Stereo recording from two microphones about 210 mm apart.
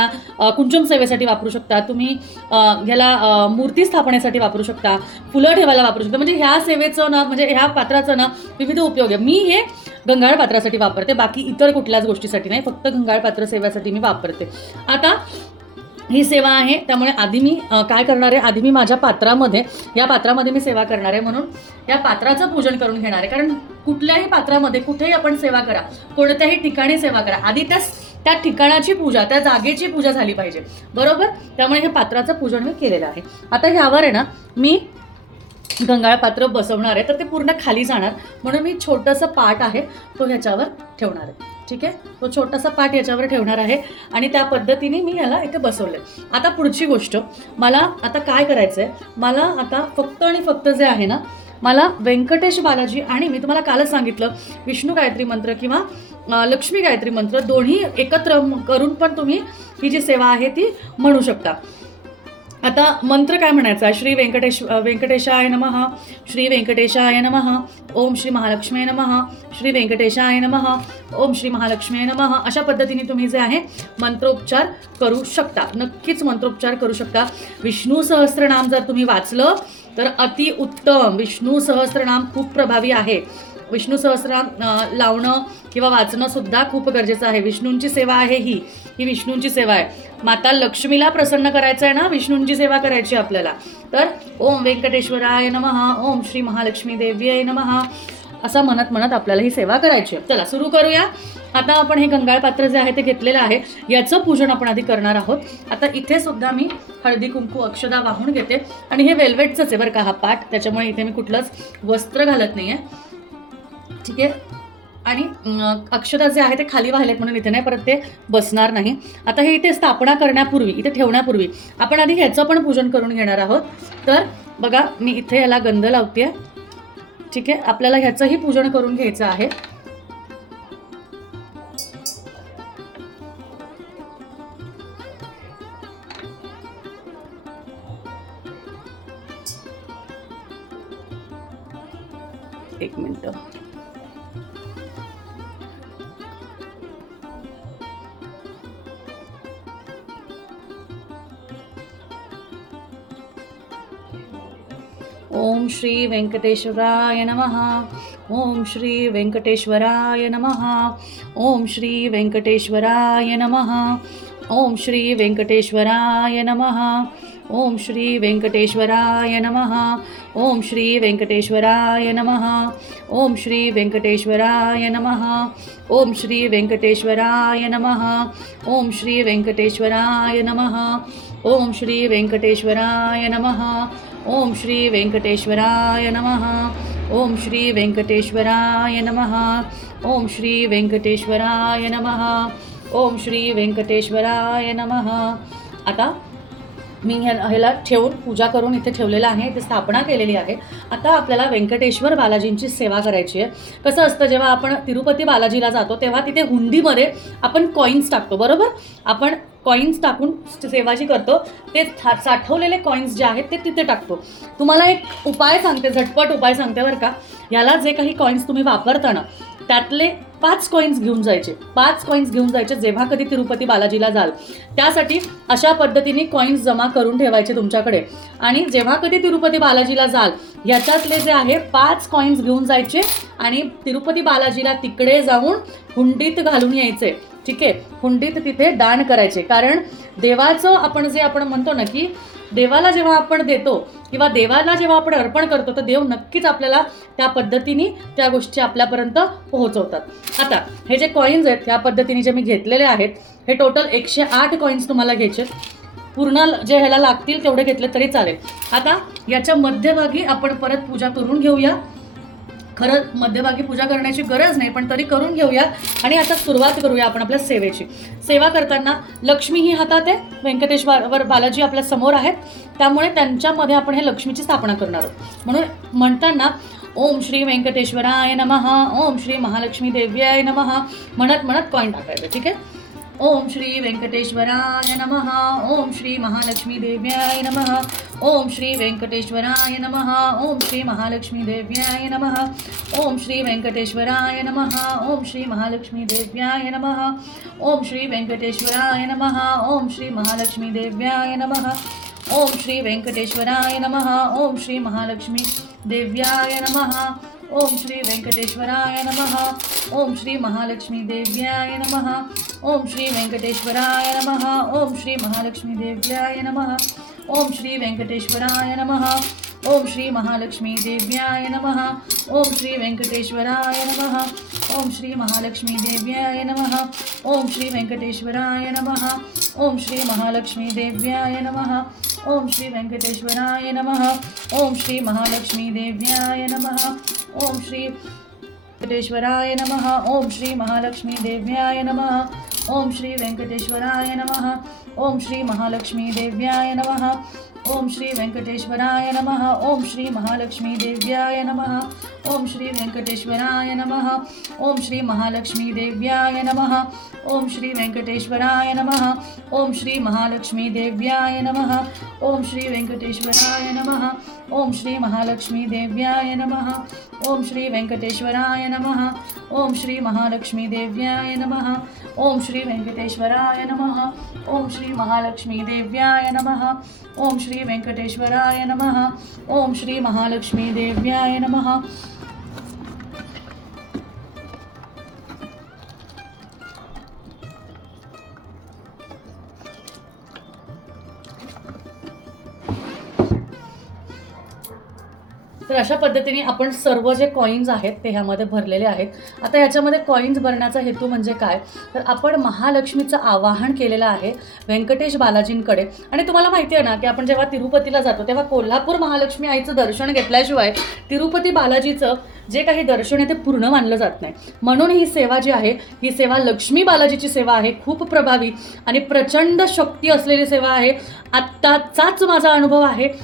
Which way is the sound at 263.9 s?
50° right (ahead or behind).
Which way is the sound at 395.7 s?
35° right (ahead or behind).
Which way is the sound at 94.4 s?
40° right (ahead or behind).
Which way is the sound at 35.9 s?
5° right (ahead or behind).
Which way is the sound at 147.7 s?
Centre (ahead or behind).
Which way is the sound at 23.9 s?
55° right (ahead or behind).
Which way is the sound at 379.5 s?
40° right (ahead or behind).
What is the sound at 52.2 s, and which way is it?
A woman's voice, 20° right (ahead or behind).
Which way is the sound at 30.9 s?
40° right (ahead or behind).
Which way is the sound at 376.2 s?
55° right (ahead or behind).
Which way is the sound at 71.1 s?
35° right (ahead or behind).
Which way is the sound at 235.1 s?
25° right (ahead or behind).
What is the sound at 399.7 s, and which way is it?
A woman's voice, 45° right (ahead or behind).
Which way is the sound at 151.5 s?
Centre (ahead or behind).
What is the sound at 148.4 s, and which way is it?
Music, centre (ahead or behind).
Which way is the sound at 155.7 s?
50° right (ahead or behind).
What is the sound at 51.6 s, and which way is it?
Speech, 5° right (ahead or behind).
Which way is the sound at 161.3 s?
40° right (ahead or behind).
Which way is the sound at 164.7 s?
40° right (ahead or behind).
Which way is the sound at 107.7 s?
55° right (ahead or behind).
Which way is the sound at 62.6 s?
35° right (ahead or behind).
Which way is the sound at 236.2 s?
25° right (ahead or behind).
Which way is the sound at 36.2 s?
25° right (ahead or behind).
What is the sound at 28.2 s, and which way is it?
A woman's voice, 35° right (ahead or behind).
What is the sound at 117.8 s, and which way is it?
A woman's voice, 35° right (ahead or behind).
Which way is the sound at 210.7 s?
30° right (ahead or behind).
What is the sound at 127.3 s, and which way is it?
A woman's voice, 40° right (ahead or behind).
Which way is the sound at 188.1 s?
40° right (ahead or behind).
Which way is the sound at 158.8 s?
50° right (ahead or behind).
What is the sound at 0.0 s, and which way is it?
A woman's voice, 30° right (ahead or behind).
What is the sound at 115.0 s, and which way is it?
A woman's voice, 55° right (ahead or behind).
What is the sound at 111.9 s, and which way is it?
A woman's voice, 50° right (ahead or behind).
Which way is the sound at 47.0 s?
35° right (ahead or behind).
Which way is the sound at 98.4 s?
25° right (ahead or behind).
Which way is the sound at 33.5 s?
15° right (ahead or behind).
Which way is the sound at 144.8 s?
Centre (ahead or behind).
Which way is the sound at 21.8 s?
50° right (ahead or behind).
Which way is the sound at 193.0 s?
25° right (ahead or behind).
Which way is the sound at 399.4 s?
45° right (ahead or behind).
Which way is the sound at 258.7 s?
30° right (ahead or behind).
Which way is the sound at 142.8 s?
45° right (ahead or behind).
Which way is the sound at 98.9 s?
5° right (ahead or behind).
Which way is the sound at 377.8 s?
50° right (ahead or behind).